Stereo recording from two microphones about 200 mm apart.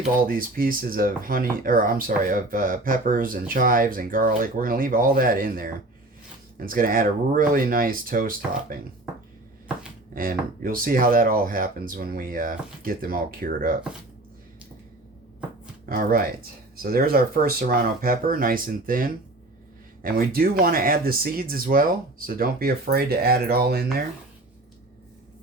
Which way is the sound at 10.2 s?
45° right (ahead or behind).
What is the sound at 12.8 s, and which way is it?
Speech, 45° right (ahead or behind).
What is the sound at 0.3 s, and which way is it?
Speech, 45° right (ahead or behind).